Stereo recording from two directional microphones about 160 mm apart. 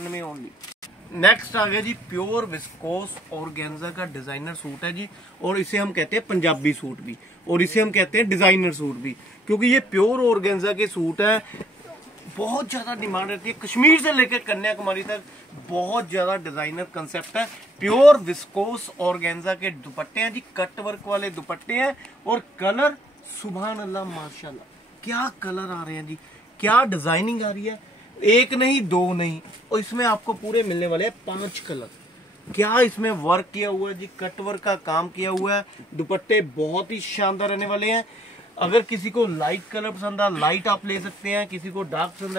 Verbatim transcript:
में only. Next आ गया जी pure viscose organza का डिजाइनर सूट है जी, और इसे हम कहते हैं पंजाबी सूट भी, और इसे हम कहते हैं डिजाइनर सूट भी, क्योंकि ये प्योर ऑर्गेन्जा के सूट है। बहुत ज्यादा डिमांड रहती है, कश्मीर से लेकर कन्याकुमारी तक बहुत ज्यादा डिजाइनर कंसेप्ट है। प्योर विस्कोस ऑर्गेन्जा के दुपट्टे हैं जी, कट वर्क वाले दुपट्टे हैं, और कलर सुभान अल्लाह माशाल्लाह, क्या कलर आ रहे हैं जी, क्या डिजाइनिंग आ रही है। एक नहीं दो नहीं, और इसमें आपको पूरे मिलने वाले हैं पांच कलर। क्या इसमें वर्क किया हुआ है जी, कट वर्क का काम किया हुआ है। दुपट्टे बहुत ही शानदार रहने वाले हैं। अगर किसी को लाइट कलर पसंद है, लाइट आप ले सकते हैं, किसी को डार्क पसंद है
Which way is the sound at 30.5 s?
30° left (ahead or behind).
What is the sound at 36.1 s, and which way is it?
Speech, 45° left (ahead or behind).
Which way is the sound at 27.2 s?
40° left (ahead or behind).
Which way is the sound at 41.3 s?
10° right (ahead or behind).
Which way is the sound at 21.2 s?
10° left (ahead or behind).